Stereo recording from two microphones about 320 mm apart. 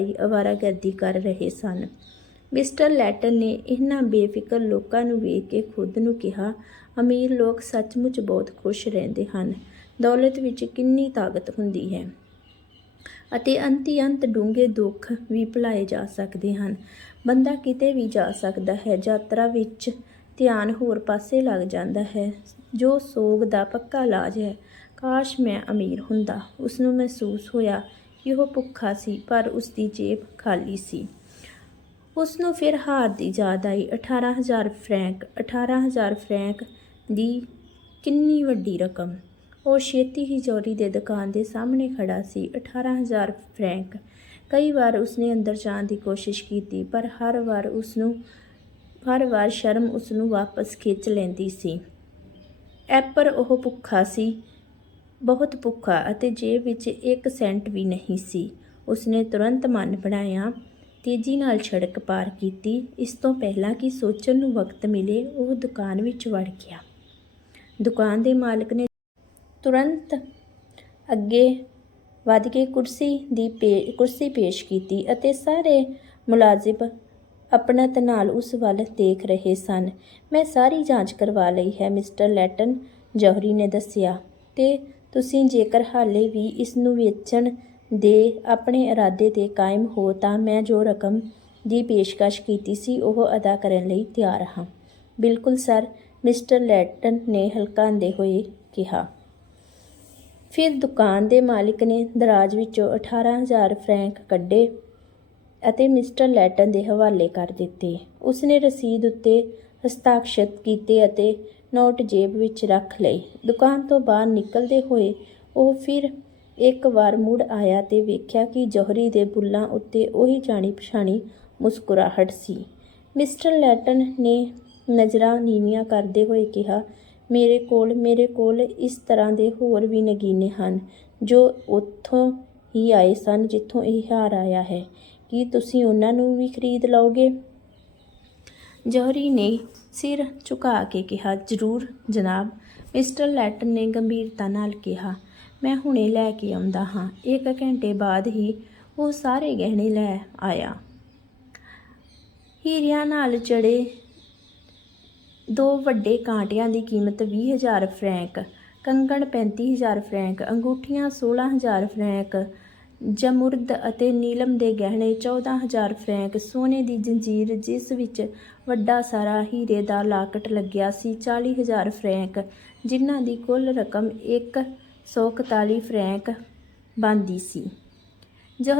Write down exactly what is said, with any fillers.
ਅਵਾਰਾਗਰਦੀ ਕਰ ਰਹੇ ਸਨ। Mister Latin ਨੇ ਇਹਨਾਂ ਬੇਫਿਕਰ ਲੋਕਾਂ ਨੂੰ ਵੇਖ ਕੇ ਖੁਦ ਨੂੰ ਕਿਹਾ, ਅਮੀਰ ਲੋਕ ਸੱਚਮੁੱਚ ਬਹੁਤ ਖੁਸ਼ ਰਹਿੰਦੇ ਹਨ। ਦੌਲਤ ਵਿੱਚ ਕਿੰਨੀ ਤਾਕਤ ਹੁੰਦੀ ਹੈ ਅਤੇ ਅੰਤੀ-ਅੰਤ ਡੂੰਘੇ ਦੁੱਖ ਵੀ ਭੁਲਾਏ ਜਾ ਸਕਦੇ ਹਨ। ਬੰਦਾ ਕਿਤੇ ਵੀ ਜਾ ਸਕਦਾ ਹੈ, ਯਾਤਰਾ ਵਿੱਚ ਧਿਆਨ ਹੋਰ ਪਾਸੇ ਲੱਗ ਜਾਂਦਾ ਹੈ, ਜੋ ਸੋਗ ਦਾ ਪੱਕਾ ਇਲਾਜ ਹੈ। ਕਾਸ਼ ਮੈਂ ਅਮੀਰ ਹੁੰਦਾ। ਉਸਨੂੰ ਮਹਿਸੂਸ ਹੋਇਆ ਕਿ ਉਹ ਭੁੱਖਾ ਸੀ, ਪਰ ਉਸਦੀ ਜੇਬ ਖਾਲੀ ਸੀ। ਉਸਨੂੰ ਫਿਰ ਹਾਰ ਦੀ ਯਾਦ ਆਈ। ਅਠਾਰਾਂ ਹਜ਼ਾਰ ਫਰੈਂਕ ਅਠਾਰਾਂ ਹਜ਼ਾਰ ਫਰੈਂਕ ਦੀ ਕਿੰਨੀ ਵੱਡੀ ਰਕਮ। ਉਹ ਛੇਤੀ ਹੀ ਚੋਰੀ ਦੇ ਦੁਕਾਨ ਦੇ ਸਾਹਮਣੇ ਖੜਾ ਸੀ। ਅਠਾਰਾਂ ਹਜ਼ਾਰ ਫਰੈਂਕ। ਕਈ ਵਾਰ ਉਸਨੇ ਅੰਦਰ ਜਾਣ ਦੀ ਕੋਸ਼ਿਸ਼ ਕੀਤੀ, ਪਰ ਹਰ ਵਾਰ ਉਸਨੂੰ ਹਰ ਵਾਰ ਸ਼ਰਮ ਉਸਨੂੰ ਵਾਪਸ ਖਿੱਚ ਲੈਂਦੀ ਸੀ। ਐਪਰ ਉਹ ਭੁੱਖਾ ਸੀ, ਬਹੁਤ ਭੁੱਖਾ, ਅਤੇ ਜੇਬ ਵਿੱਚ ਇੱਕ ਸੈਂਟ ਵੀ ਨਹੀਂ ਸੀ। ਉਸਨੇ ਤੁਰੰਤ ਮਨ ਬਣਾਇਆ, ਤੇਜ਼ੀ ਨਾਲ ਸੜਕ ਪਾਰ ਕੀਤੀ। ਇਸ ਤੋਂ ਪਹਿਲਾਂ ਕਿ ਸੋਚਣ ਨੂੰ ਵਕਤ ਮਿਲੇ, ਉਹ ਦੁਕਾਨ ਵਿੱਚ ਵੜ ਗਿਆ। ਦੁਕਾਨ ਦੇ ਮਾਲਕ ਨੇ ਤੁਰੰਤ ਅੱਗੇ ਵਧ ਕੇ ਕੁਰਸੀ ਦੀ ਪੇ ਕੁਰਸੀ ਪੇਸ਼ ਕੀਤੀ ਅਤੇ ਸਾਰੇ ਮੁਲਾਜ਼ਮ ਆਪਣਤ ਨਾਲ ਉਸ ਵੱਲ ਦੇਖ ਰਹੇ ਸਨ। ਮੈਂ ਸਾਰੀ ਜਾਂਚ ਕਰਵਾ ਲਈ ਹੈ, ਮਿਸਟਰ ਲੈਟਨ, ਜੌਹਰੀ ਨੇ ਦੱਸਿਆ, ਤੇ ਤੁਸੀਂ ਜੇਕਰ ਹਾਲੇ ਵੀ ਇਸ ਨੂੰ ਵੇਚਣ ਦੇ ਆਪਣੇ ਇਰਾਦੇ 'ਤੇ ਕਾਇਮ ਹੋ ਤਾਂ ਮੈਂ ਜੋ ਰਕਮ ਦੀ ਪੇਸ਼ਕਸ਼ ਕੀਤੀ ਸੀ ਉਹ ਅਦਾ ਕਰਨ ਲਈ ਤਿਆਰ ਹਾਂ। ਬਿਲਕੁਲ ਸਰ, ਮਿਸਟਰ ਲੈਟਨ ਨੇ ਹਲਕਾਉਂਦੇ ਹੋਏ ਕਿਹਾ। ਫਿਰ ਦੁਕਾਨ ਦੇ ਮਾਲਿਕ ਨੇ ਦਰਾਜ ਵਿੱਚੋਂ ਅਠਾਰਾਂ ਹਜ਼ਾਰ ਫਰੈਂਕ ਕੱਢੇ ਅਤੇ ਮਿਸਟਰ ਲੈਟਨ ਦੇ ਹਵਾਲੇ ਕਰ ਦਿੱਤੇ। ਉਸਨੇ ਰਸੀਦ ਉੱਤੇ ਹਸਤਾਖਰ ਕੀਤੇ ਅਤੇ ਨੋਟ ਜੇਬ ਵਿੱਚ ਰੱਖ ਲਏ। ਦੁਕਾਨ ਤੋਂ ਬਾਹਰ ਨਿਕਲਦੇ ਹੋਏ ਉਹ ਫਿਰ ਇੱਕ ਵਾਰ ਮੁੜ ਆਇਆ ਤੇ ਵੇਖਿਆ ਕਿ ਜੌਹਰੀ ਦੇ ਬੁੱਲ੍ਹਾਂ ਉੱਤੇ ਉਹੀ ਜਾਣੀ ਪਛਾਣੀ ਮੁਸਕਰਾਹਟ ਸੀ। ਮਿਸਟਰ ਲੈਟਨ ਨੇ ਨਜ਼ਰਾਂ ਨੀਵੀਆਂ ਕਰਦੇ ਹੋਏ ਕਿਹਾ, ਮੇਰੇ ਕੋਲ ਮੇਰੇ ਕੋਲ ਇਸ ਤਰ੍ਹਾਂ ਦੇ ਹੋਰ ਵੀ ਨਗੀਨੇ ਹਨ ਜੋ ਉੱਥੋਂ ਹੀ ਆਏ ਸਨ ਜਿੱਥੋਂ ਇਹ ਹਾਰ ਆਇਆ ਹੈ। ਕੀ ਤੁਸੀਂ ਉਹਨਾਂ ਨੂੰ ਵੀ ਖਰੀਦ ਲਓਗੇ? ਜੌਹਰੀ ਨੇ ਸਿਰ ਝੁਕਾ ਕੇ ਕਿਹਾ, ਜ਼ਰੂਰ ਜਨਾਬ। ਮਿਸਟਰ ਲੈਟਨ ਨੇ ਗੰਭੀਰਤਾ ਨਾਲ ਕਿਹਾ, ਮੈਂ ਹੁਣੇ ਲੈ ਕੇ ਆਉਂਦਾ ਹਾਂ। ਇੱਕ ਘੰਟੇ ਬਾਅਦ ਹੀ ਉਹ ਸਾਰੇ ਗਹਿਣੇ ਲੈ ਆਇਆ। ਹੀਰਿਆਂ ਨਾਲ ਜੜੇ ਦੋ ਵੱਡੇ ਕਾਂਟਿਆਂ ਦੀ ਕੀਮਤ ਵੀਹ ਹਜ਼ਾਰ ਫਰੈਂਕ, ਕੰਗਣ ਪੈਂਤੀ ਹਜ਼ਾਰ ਫਰੈਂਕ, ਅੰਗੂਠੀਆਂ ਸੋਲ੍ਹਾਂ ਹਜ਼ਾਰ ਫਰੈਂਕ, ਜਮੁਰਦ ਅਤੇ ਨੀਲਮ ਦੇ ਗਹਿਣੇ ਚੌਦਾਂ ਹਜ਼ਾਰ ਫਰੈਂਕ, ਸੋਨੇ ਦੀ ਜੰਜੀਰ ਜਿਸ ਵਿੱਚ ਵੱਡਾ ਸਾਰਾ ਹੀਰੇ ਦਾ ਲਾਕਟ ਲੱਗਿਆ ਸੀ ਚਾਲੀ ਹਜ਼ਾਰ ਫਰੈਂਕ, ਜਿਨ੍ਹਾਂ ਦੀ ਕੁੱਲ ਰਕਮ ਇੱਕ ਸੌ ਇਕਤਾਲੀ ਫਰੈਂਕ ਬਣਦੀ ਸੀ।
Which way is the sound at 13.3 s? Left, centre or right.
Centre.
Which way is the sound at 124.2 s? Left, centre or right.
Centre.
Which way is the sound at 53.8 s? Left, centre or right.
Centre.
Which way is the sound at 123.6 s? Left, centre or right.
Right.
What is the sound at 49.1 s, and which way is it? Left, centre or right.
Speech, centre.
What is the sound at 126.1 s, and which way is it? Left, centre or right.
Speech, centre.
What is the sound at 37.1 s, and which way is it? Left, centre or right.
A woman's voice, right.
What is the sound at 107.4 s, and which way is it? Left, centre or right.
A woman's voice, centre.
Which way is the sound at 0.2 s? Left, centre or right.
Centre.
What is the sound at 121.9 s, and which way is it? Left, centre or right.
Speech, right.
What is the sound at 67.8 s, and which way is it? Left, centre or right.
A woman's voice, centre.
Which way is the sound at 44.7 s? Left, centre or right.
Centre.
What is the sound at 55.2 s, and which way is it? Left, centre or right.
Speech, centre.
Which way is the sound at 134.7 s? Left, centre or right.
Centre.